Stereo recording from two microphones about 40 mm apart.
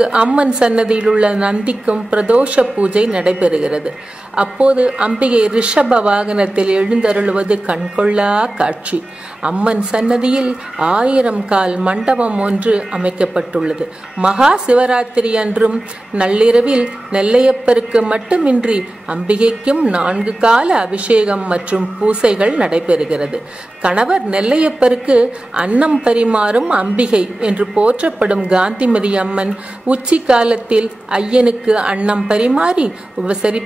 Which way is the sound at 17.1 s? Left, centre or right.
Right.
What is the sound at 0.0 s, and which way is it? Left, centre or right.
Speech, right.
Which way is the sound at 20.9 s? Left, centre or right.
Right.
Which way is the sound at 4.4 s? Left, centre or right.
Right.